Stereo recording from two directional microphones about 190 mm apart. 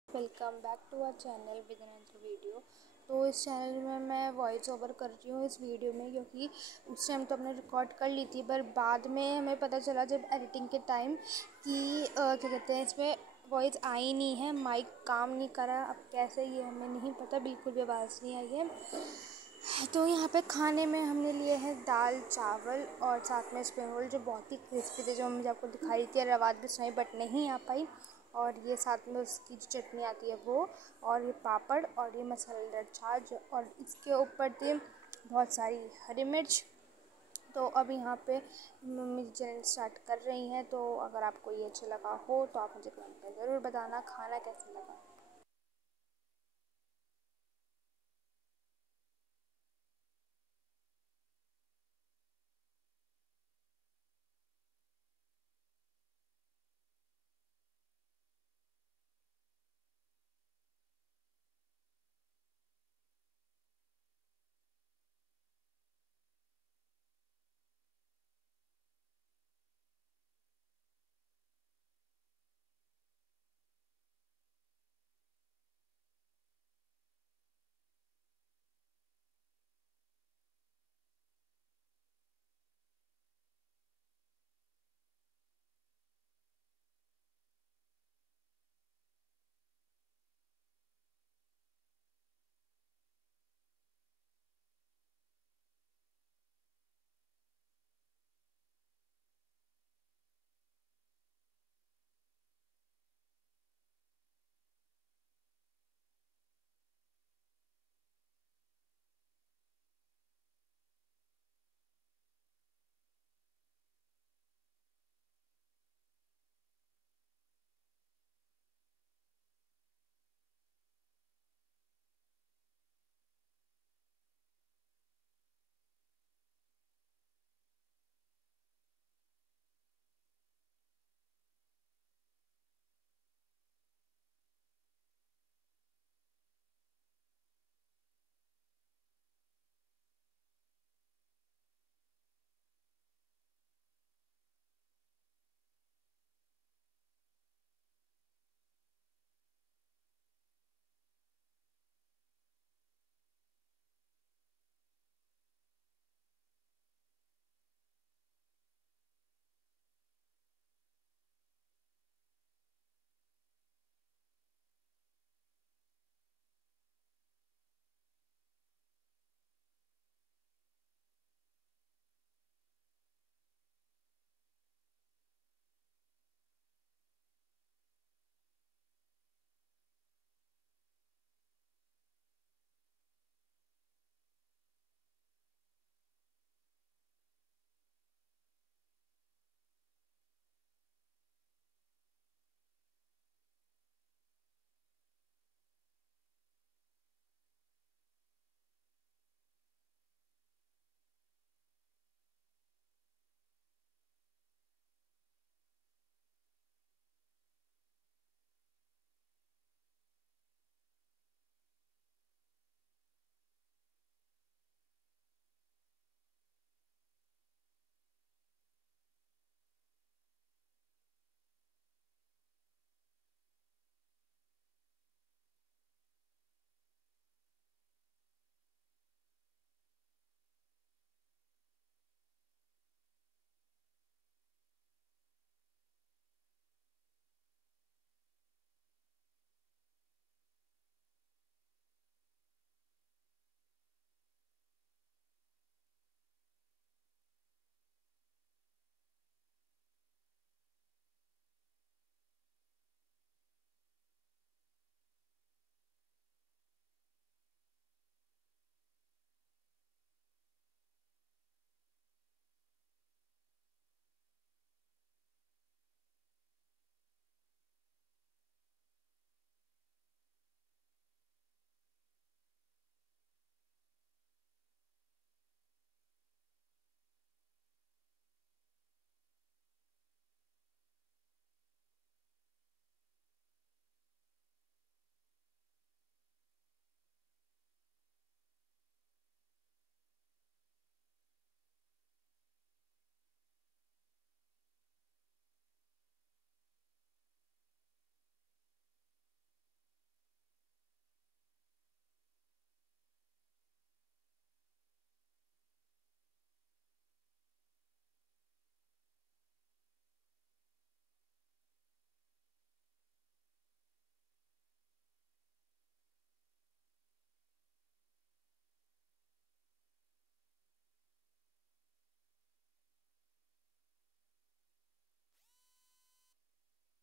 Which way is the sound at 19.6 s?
30° right (ahead or behind).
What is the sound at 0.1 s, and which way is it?
A woman's voice, 20° right (ahead or behind).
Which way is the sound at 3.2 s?
20° right (ahead or behind).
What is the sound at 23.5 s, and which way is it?
A woman's voice, 15° right (ahead or behind).